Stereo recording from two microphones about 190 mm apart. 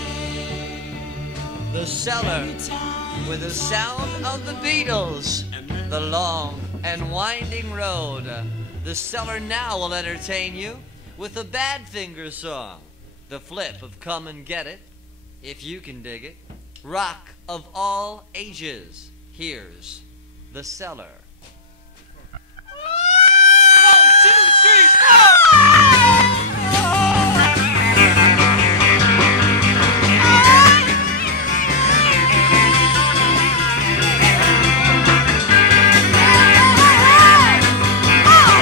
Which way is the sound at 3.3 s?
15° right (ahead or behind).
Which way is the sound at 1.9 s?
20° right (ahead or behind).